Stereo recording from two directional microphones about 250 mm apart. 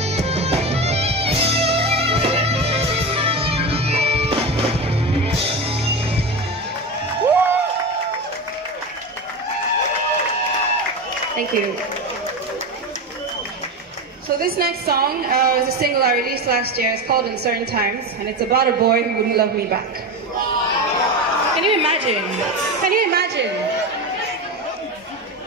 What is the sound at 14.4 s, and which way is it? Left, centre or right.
A woman's voice, right.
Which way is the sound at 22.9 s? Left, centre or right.
Right.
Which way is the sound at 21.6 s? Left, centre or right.
Right.